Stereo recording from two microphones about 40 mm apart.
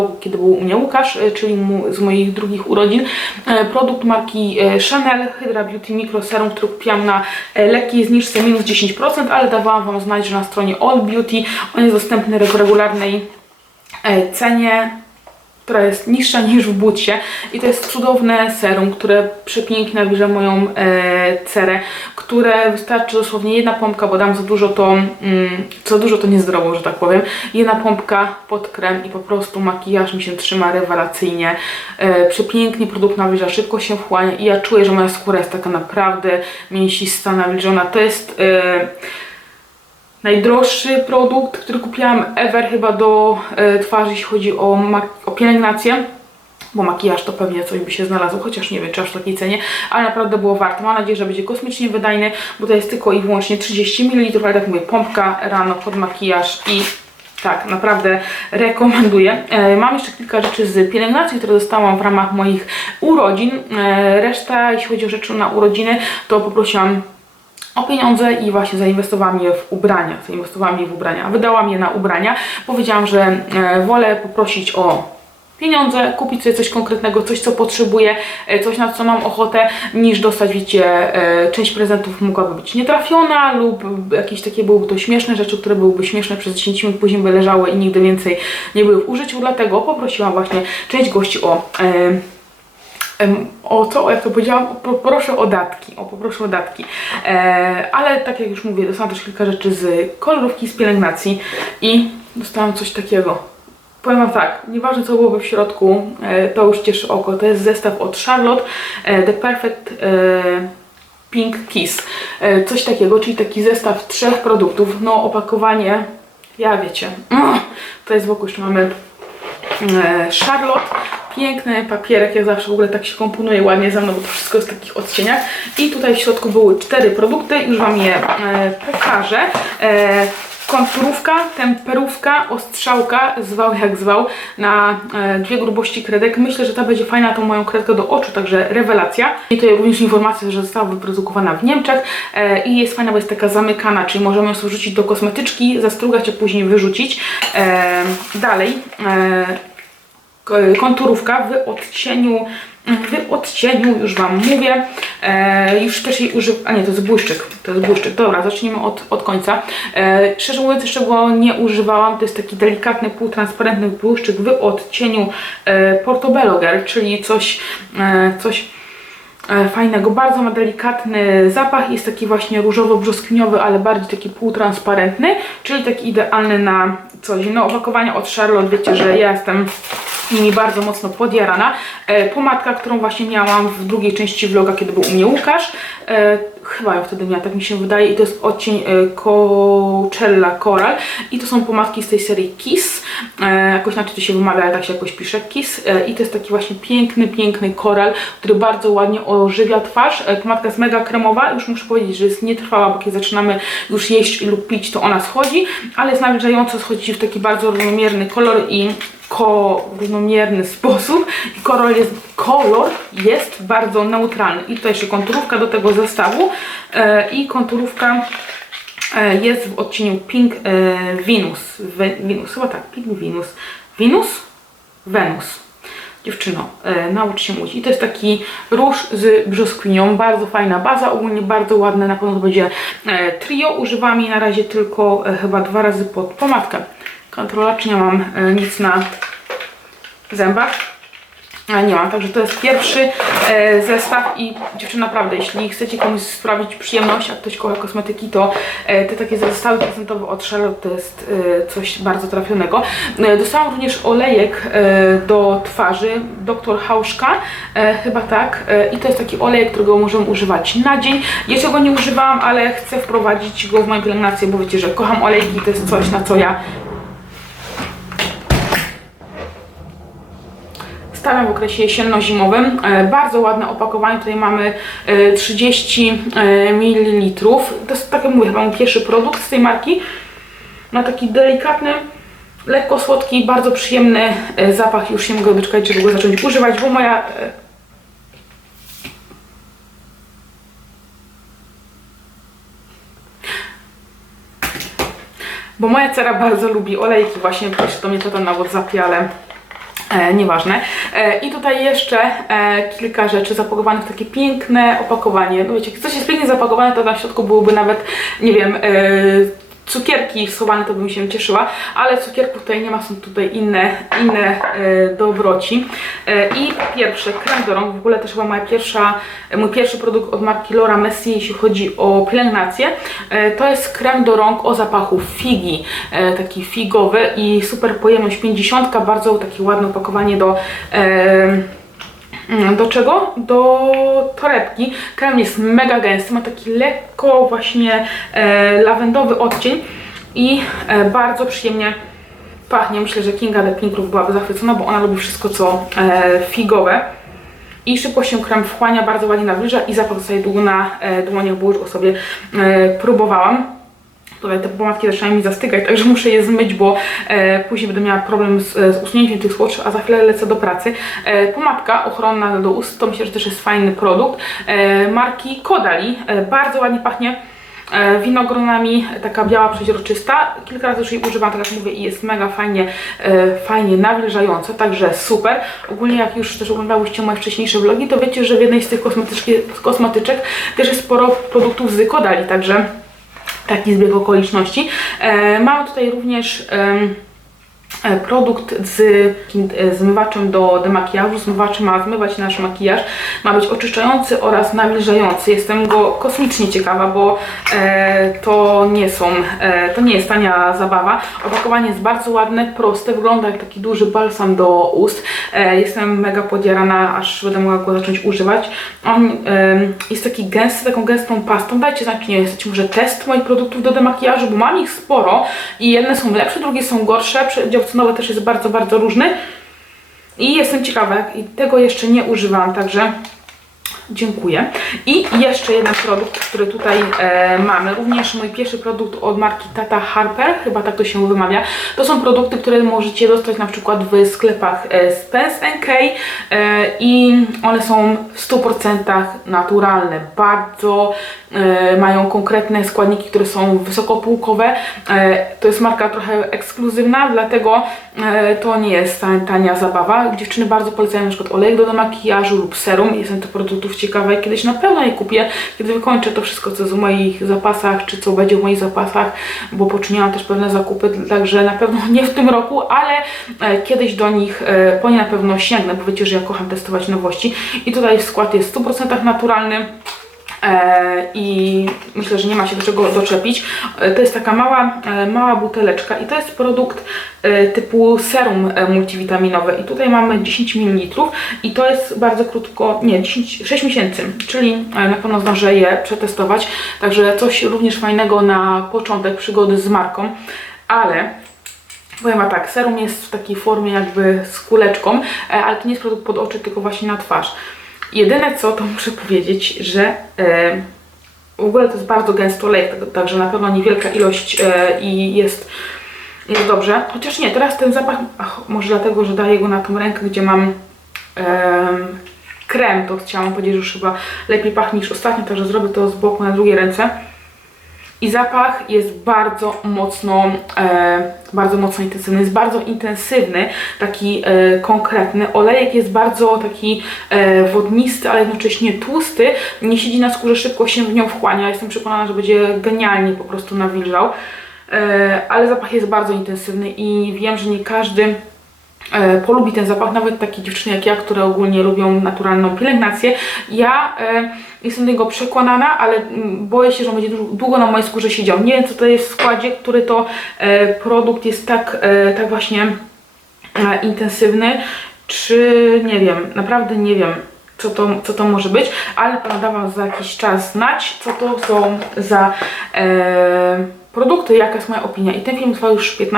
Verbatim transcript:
kiedy był u mnie Łukasz, czyli z moich drugich urodzin. Produkt marki Chanel Hydra Beauty Micro Serum, który kupiłam na lekkiej zniżce minus dziesięć procent, ale dawałam Wam znać, że na stronie All Beauty on jest dostępny w regularnej cenie, która jest niższa niż w butcie, i to jest cudowne serum, które przepięknie nawilża moją e, cerę, które wystarczy dosłownie jedna pompka, bo dam za dużo to, mm, za dużo to niezdrowo, że tak powiem, jedna pompka pod krem i po prostu makijaż mi się trzyma rewelacyjnie. E, przepięknie produkt nawilża, szybko się wchłania i ja czuję, że moja skóra jest taka naprawdę mięsista, nawilżona. To jest e, najdroższy produkt, który kupiłam ever chyba do e, twarzy, jeśli chodzi o, o pielęgnację, bo makijaż to pewnie coś by się znalazło, chociaż nie wiem, czy aż w takiej cenie, ale naprawdę było warte. Mam nadzieję, że będzie kosmicznie wydajny, bo to jest tylko i wyłącznie trzydzieści mililitrów, ale tak mówię, pompka rano pod makijaż i tak, naprawdę rekomenduję. E, mam jeszcze kilka rzeczy z pielęgnacji, które dostałam w ramach moich urodzin. E, reszta, jeśli chodzi o rzeczy na urodziny, to poprosiłam o pieniądze i właśnie zainwestowałam je w ubrania. Zainwestowałam je w ubrania. Wydałam je na ubrania. Powiedziałam, że e, wolę poprosić o pieniądze, kupić sobie coś konkretnego, coś co potrzebuję, coś na co mam ochotę, niż dostać, wiecie, część prezentów mogłaby być nietrafiona lub jakieś takie byłyby to śmieszne rzeczy, które byłyby śmieszne przez dziesięć minut, później by leżały i nigdy więcej nie były w użyciu, dlatego poprosiłam właśnie część gości o e, o co, jak to powiedziałam, poproszę o datki, o poproszę o datki, e, ale tak jak już mówię, dostałam też kilka rzeczy z kolorówki, z pielęgnacji i dostałam coś takiego. Powiem Wam tak, nieważne co byłoby w środku, e, to już cieszy oko. To jest zestaw od Charlotte, e, The Perfect e, Pink Kiss, e, coś takiego, czyli taki zestaw trzech produktów. No opakowanie, ja wiecie, mm, to jest wokół, jeszcze mamy e, Charlotte. Piękny papierek, jak zawsze w ogóle tak się komponuje ładnie ze mną, bo to wszystko jest w takich odcieniach. I tutaj w środku były cztery produkty, już Wam je e, pokażę. E, konturówka, temperówka, ostrzałka, zwał jak zwał, na e, dwie grubości kredek. Myślę, że ta będzie fajna, tą moją kredkę do oczu, także rewelacja. I tutaj również informacja, że została wyprodukowana w Niemczech e, i jest fajna, bo jest taka zamykana, czyli możemy ją sobie wrzucić do kosmetyczki, zastrugać, a później wyrzucić. E, dalej. E, konturówka w odcieniu, w odcieniu, już Wam mówię, e, już też jej używam, a nie, to jest błyszczyk, to jest błyszczyk, dobra, zacznijmy od, od końca. E, szczerze mówiąc, jeszcze go nie używałam, to jest taki delikatny, półtransparentny błyszczyk w odcieniu e, Portobello Girl, czyli coś, e, coś e, fajnego, bardzo ma delikatny zapach, jest taki właśnie różowo-brzoskwiniowy, ale bardziej taki półtransparentny, czyli taki idealny na coś. No, opakowania od Charlotte, wiecie, że ja jestem nimi bardzo mocno podjarana. E, pomadka, którą właśnie miałam w drugiej części vloga, kiedy był u mnie Łukasz. E, chyba ją wtedy miała, tak mi się wydaje. I to jest odcień e, Coachella Coral. I to są pomadki z tej serii Kiss. E, jakoś inaczej to się wymawia, ale tak się jakoś pisze Kiss. E, I to jest taki właśnie piękny, piękny koral, który bardzo ładnie ożywia twarz. E, pomadka jest mega kremowa. Już muszę powiedzieć, że jest nietrwała, bo kiedy zaczynamy już jeść lub pić, to ona schodzi. Ale jest nawilżająco, schodzi w taki bardzo równomierny kolor i ko równomierny sposób i kolor jest, kolor jest bardzo neutralny. I tutaj jeszcze konturówka do tego zestawu e, i konturówka e, jest w odcieniu Pink e, Venus. We, Venus, chyba tak, Pink Venus. Venus? Venus. Dziewczyno, e, naucz się mówić. I to jest taki róż z brzoskwinią, bardzo fajna baza, ogólnie bardzo ładne, na pewno to będzie e, trio. Używam jej na razie tylko e, chyba dwa razy pod pomadkę. Kontrola, czy nie mam e, nic na zębach? Ale nie mam, także to jest pierwszy e, zestaw i dziewczyny, naprawdę, jeśli chcecie komuś sprawić przyjemność, jak ktoś kocha kosmetyki, to e, te takie zestawy prezentowe od Charlotte to jest e, coś bardzo trafionego. E, dostałam również olejek e, do twarzy, doktor Hauschka, e, chyba tak, e, i to jest taki olejek, którego możemy używać na dzień. Jeszcze go nie używałam, ale chcę wprowadzić go w moją pielęgnację, bo wiecie, że kocham olejki, to jest coś, na co ja stawiam w okresie jesienno-zimowym. E, bardzo ładne opakowanie, tutaj mamy e, trzydzieści mililitrów. To jest, tak jak mówię, chyba mój pierwszy produkt z tej marki. Ma taki delikatny, lekko słodki, bardzo przyjemny e, zapach. Już się mogę doczekać, żeby go zacząć używać, bo moja e, Bo moja dcera bardzo lubi olejki, właśnie pisze do mnie to na WhatsAppie, ale e, nieważne. E, I tutaj jeszcze e, kilka rzeczy zapakowanych w takie piękne opakowanie. No wiecie, jak coś jest pięknie zapakowane, to na środku byłoby nawet, nie wiem, e, cukierki schowane, to bym się cieszyła, ale cukierków tutaj nie ma, są tutaj inne, inne e, dobroci. E, I pierwszy krem do rąk, w ogóle też chyba moja pierwsza, mój pierwszy produkt od marki Laura Mercier, jeśli chodzi o pielęgnację. E, to jest krem do rąk o zapachu figi, e, taki figowy i super pojemność pięćdziesiąt, bardzo takie ładne opakowanie do e, Do czego? Do torebki. Krem jest mega gęsty, ma taki lekko właśnie e, lawendowy odcień i e, bardzo przyjemnie pachnie. Myślę, że Kinga The Pink Room byłaby zachwycona, bo ona lubi wszystko co e, figowe. I szybko się krem wchłania, bardzo ładnie nawilża i zapach zostaje długo na e, dłoniach, bo już go sobie e, próbowałam. Tutaj te pomadki zaczynają mi zastygać, także muszę je zmyć, bo e, później będę miała problem z, z usunięciem tych słoczy, a za chwilę lecę do pracy. E, pomadka ochronna do ust, to myślę, że też jest fajny produkt. E, marki Caudalie, e, bardzo ładnie pachnie e, winogronami, taka biała, przeźroczysta. Kilka razy już jej używam, tak jak mówię, i jest mega fajnie, e, fajnie nawilżająca, także super. Ogólnie jak już też oglądałyście moje wcześniejsze vlogi, to wiecie, że w jednej z tych kosmetyczek też jest sporo produktów z Caudalie, także taki zbieg okoliczności. E, mamy tutaj również e, produkt z e, zmywaczem do demakijażu. Zmywacz ma zmywać nasz makijaż, ma być oczyszczający oraz nawilżający. Jestem go kosmicznie ciekawa, bo e, to nie są, e, to nie jest tania zabawa. Opakowanie jest bardzo ładne, proste, wygląda jak taki duży balsam do ust. E, jestem mega podjarana, aż będę mogła go zacząć używać. On e, jest taki gęsty, taką gęstą pastą. Dajcie znać, nie jest może test moich produktów do demakijażu, bo mam ich sporo i jedne są lepsze, drugie są gorsze. Dział cenowy też jest bardzo, bardzo różny i jestem ciekawa, i tego jeszcze nie używałam, także dziękuję. I jeszcze jeden produkt, który tutaj e, mamy, również mój pierwszy produkt od marki Tata Harper, chyba tak to się wymawia. To są produkty, które możecie dostać na przykład w sklepach e, Spence and Kay e, i one są w stu procentach naturalne, bardzo e, mają konkretne składniki, które są wysokopółkowe. E, to jest marka trochę ekskluzywna, dlatego e, to nie jest tania zabawa. Dziewczyny bardzo polecają na przykład olejek do makijażu lub serum. Jestem tych produktów ciekawa i kiedyś na pewno je kupię, kiedy wykończę to wszystko, co jest w moich zapasach, czy co będzie w moich zapasach, bo poczyniłam też pewne zakupy, także na pewno nie w tym roku, ale e, kiedyś do nich e, po nie na pewno sięgnę, bo wiecie, że ja kocham testować nowości i tutaj skład jest w stu procentach naturalny. I myślę, że nie ma się do czego doczepić. To jest taka mała, mała buteleczka i to jest produkt typu serum multivitaminowe i tutaj mamy dziesięć mililitrów i to jest bardzo krótko, nie, dziesięć, sześć miesięcy, czyli na pewno zdążę je przetestować, także coś również fajnego na początek przygody z marką, ale powiem wam tak, serum jest w takiej formie jakby z kuleczką, ale to nie jest produkt pod oczy, tylko właśnie na twarz. Jedyne co, to muszę powiedzieć, że e, w ogóle to jest bardzo gęsty olej, także na pewno niewielka ilość e, i jest, jest dobrze. Chociaż nie, teraz ten zapach, ach, może dlatego, że daję go na tą rękę, gdzie mam e, krem, to chciałam powiedzieć, że już chyba lepiej pachnie niż ostatnio, także zrobię to z boku na drugiej ręce. I zapach jest bardzo mocno, e, bardzo mocno intensywny, jest bardzo intensywny, taki e, konkretny. Olejek jest bardzo taki e, wodnisty, ale jednocześnie tłusty. Nie siedzi na skórze, szybko się w nią wchłania. Jestem przekonana, że będzie genialnie po prostu nawilżał. E, ale zapach jest bardzo intensywny i wiem, że nie każdy e, polubi ten zapach, nawet takie dziewczyny jak ja, które ogólnie lubią naturalną pielęgnację. Ja e, jestem do niego przekonana, ale boję się, że on będzie długo na mojej skórze siedział. Nie wiem, co to jest w składzie, który to e, produkt jest tak, e, tak właśnie e, intensywny, czy nie wiem, naprawdę nie wiem, co to, co to może być, ale da wam za jakiś czas znać, co to są za e, produkty, jaka jest moja opinia. I ten film trwa już piętnaście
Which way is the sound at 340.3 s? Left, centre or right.
Centre.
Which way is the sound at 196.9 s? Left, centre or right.
Centre.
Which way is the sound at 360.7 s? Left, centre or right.
Centre.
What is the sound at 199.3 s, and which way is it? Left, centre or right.
Speech, left.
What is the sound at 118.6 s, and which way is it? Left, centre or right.
Speech, centre.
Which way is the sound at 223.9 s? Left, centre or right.
Centre.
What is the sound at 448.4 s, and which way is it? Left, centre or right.
Speech, centre.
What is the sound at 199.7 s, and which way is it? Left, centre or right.
Speech, centre.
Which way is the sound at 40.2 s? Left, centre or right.
Centre.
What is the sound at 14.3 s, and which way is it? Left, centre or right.
Speech, centre.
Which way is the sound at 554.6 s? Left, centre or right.
Centre.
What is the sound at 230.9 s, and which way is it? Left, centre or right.
Speech, right.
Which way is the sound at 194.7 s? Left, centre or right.
Centre.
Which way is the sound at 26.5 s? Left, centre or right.
Centre.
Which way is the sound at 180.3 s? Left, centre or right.
Centre.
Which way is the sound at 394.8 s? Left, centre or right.
Centre.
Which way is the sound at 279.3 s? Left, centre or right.
Centre.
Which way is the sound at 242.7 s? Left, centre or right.
Centre.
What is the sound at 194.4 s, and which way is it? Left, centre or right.
Speech, centre.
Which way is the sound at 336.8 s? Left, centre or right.
Centre.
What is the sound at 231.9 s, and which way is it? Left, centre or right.
Speech, centre.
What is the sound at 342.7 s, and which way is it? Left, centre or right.
A woman's voice, centre.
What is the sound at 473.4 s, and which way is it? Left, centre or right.
A woman's voice, centre.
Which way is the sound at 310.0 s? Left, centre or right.
Right.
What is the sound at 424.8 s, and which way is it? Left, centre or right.
Speech, centre.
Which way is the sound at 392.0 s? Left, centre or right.
Centre.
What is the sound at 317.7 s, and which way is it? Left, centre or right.
A woman's voice, centre.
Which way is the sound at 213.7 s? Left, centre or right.
Centre.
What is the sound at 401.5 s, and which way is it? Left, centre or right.
Speech, right.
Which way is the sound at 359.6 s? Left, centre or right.
Centre.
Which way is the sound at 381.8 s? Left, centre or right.
Right.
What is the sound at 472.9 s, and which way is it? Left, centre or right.
A woman's voice, centre.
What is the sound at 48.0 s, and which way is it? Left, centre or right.
Speech, centre.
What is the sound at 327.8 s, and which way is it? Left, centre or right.
A woman's voice, centre.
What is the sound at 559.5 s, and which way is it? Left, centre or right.
Speech, centre.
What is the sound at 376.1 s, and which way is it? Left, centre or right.
Speech, centre.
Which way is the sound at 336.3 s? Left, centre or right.
Centre.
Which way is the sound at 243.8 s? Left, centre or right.
Right.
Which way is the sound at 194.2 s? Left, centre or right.
Centre.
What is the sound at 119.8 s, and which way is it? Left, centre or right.
Speech, centre.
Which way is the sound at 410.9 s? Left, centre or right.
Centre.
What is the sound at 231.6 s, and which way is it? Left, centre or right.
Speech, centre.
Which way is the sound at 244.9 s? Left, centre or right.
Centre.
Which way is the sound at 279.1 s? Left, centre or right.
Centre.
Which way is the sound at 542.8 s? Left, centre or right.
Centre.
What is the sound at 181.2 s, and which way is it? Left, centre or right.
Speech, centre.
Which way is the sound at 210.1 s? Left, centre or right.
Centre.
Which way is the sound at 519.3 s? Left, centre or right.
Centre.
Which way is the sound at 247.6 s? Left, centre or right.
Centre.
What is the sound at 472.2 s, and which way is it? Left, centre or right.
Speech, centre.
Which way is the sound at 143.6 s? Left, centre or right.
Centre.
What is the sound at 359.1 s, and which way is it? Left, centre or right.
Speech, centre.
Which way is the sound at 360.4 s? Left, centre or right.
Centre.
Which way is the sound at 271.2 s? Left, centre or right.
Centre.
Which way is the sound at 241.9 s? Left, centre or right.
Centre.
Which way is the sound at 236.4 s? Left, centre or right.
Centre.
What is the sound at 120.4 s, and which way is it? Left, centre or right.
Speech, centre.